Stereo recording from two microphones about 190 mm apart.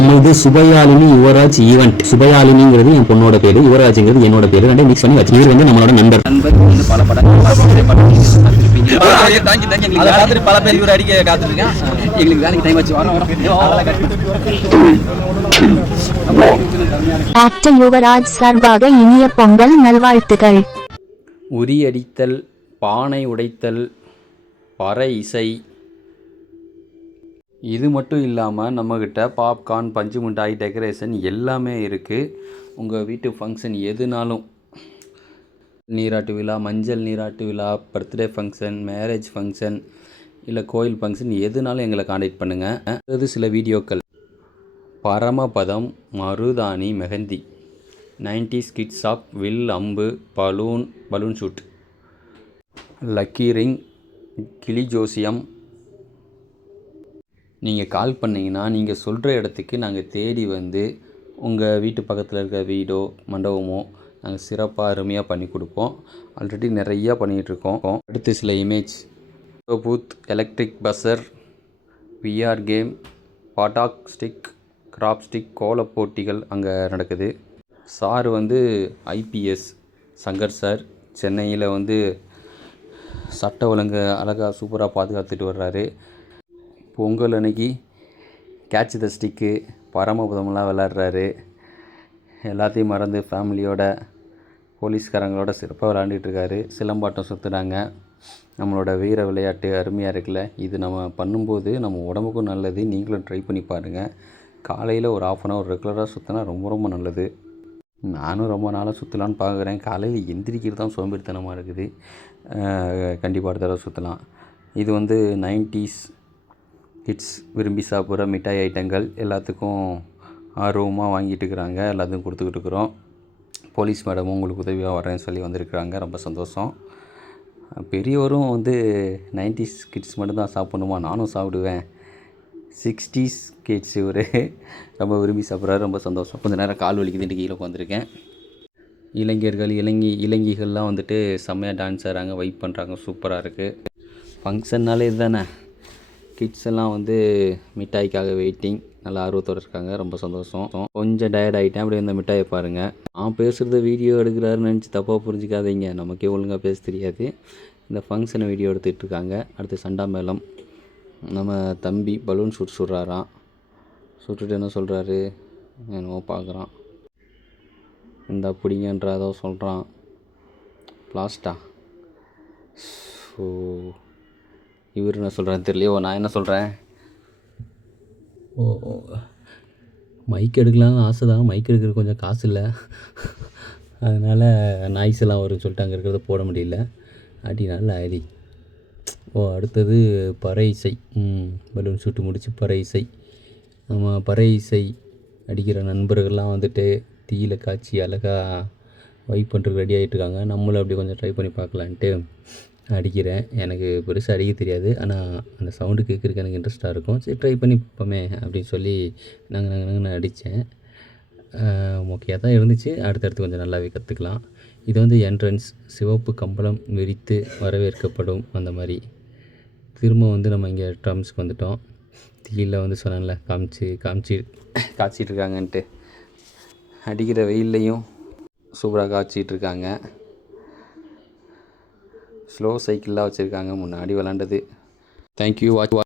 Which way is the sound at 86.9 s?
10° left (ahead or behind).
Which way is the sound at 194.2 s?
20° left (ahead or behind).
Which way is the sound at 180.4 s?
25° left (ahead or behind).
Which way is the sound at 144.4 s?
Centre (ahead or behind).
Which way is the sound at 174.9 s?
Centre (ahead or behind).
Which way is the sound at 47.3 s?
10° left (ahead or behind).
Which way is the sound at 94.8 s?
10° left (ahead or behind).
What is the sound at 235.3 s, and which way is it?
Speech, 35° left (ahead or behind).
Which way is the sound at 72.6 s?
10° left (ahead or behind).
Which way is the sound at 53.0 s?
10° left (ahead or behind).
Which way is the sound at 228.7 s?
10° left (ahead or behind).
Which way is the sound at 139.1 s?
15° left (ahead or behind).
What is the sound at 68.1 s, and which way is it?
Speech, 35° left (ahead or behind).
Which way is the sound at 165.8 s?
Centre (ahead or behind).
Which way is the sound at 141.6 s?
Centre (ahead or behind).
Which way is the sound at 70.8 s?
15° left (ahead or behind).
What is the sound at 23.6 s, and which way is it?
Speech, 5° left (ahead or behind).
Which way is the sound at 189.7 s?
15° left (ahead or behind).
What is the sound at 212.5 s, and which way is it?
Speech, 20° left (ahead or behind).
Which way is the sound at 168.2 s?
5° left (ahead or behind).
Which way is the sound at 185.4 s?
10° left (ahead or behind).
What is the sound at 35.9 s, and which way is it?
Speech, 20° left (ahead or behind).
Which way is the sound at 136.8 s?
Centre (ahead or behind).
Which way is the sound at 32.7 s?
5° left (ahead or behind).